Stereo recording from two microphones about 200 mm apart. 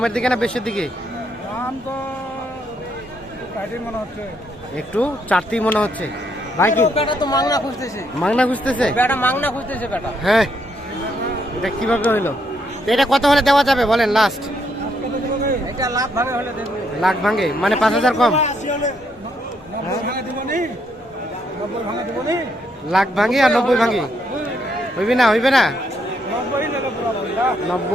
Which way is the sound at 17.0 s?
Centre (ahead or behind).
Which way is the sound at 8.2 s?
5° left (ahead or behind).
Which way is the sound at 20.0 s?
45° right (ahead or behind).